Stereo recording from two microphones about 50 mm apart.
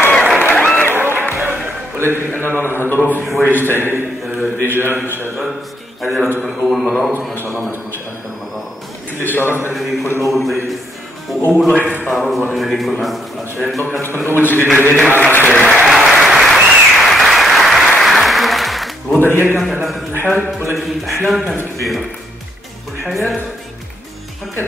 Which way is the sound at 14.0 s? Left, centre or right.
Left.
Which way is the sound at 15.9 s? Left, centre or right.
Centre.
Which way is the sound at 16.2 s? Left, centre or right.
Centre.